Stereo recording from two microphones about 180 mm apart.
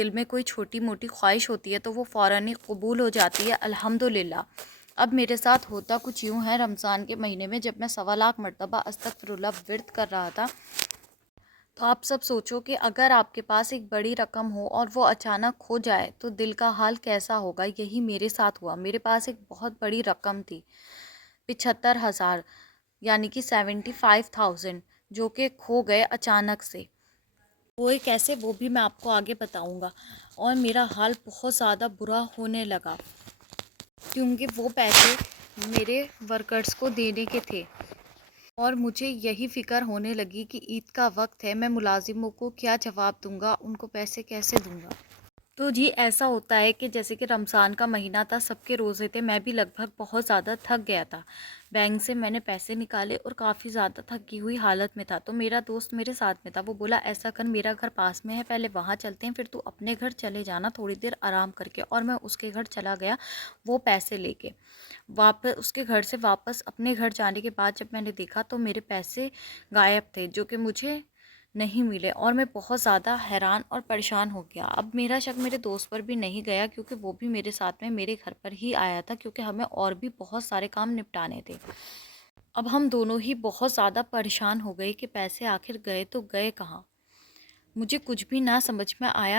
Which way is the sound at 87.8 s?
35° left (ahead or behind).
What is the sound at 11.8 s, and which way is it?
A woman's voice, 20° left (ahead or behind).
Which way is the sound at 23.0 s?
20° left (ahead or behind).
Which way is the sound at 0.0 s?
20° left (ahead or behind).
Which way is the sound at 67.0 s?
30° left (ahead or behind).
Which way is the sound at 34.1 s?
40° left (ahead or behind).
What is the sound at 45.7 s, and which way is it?
A woman's voice, 35° left (ahead or behind).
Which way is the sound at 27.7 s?
40° left (ahead or behind).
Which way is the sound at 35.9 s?
45° left (ahead or behind).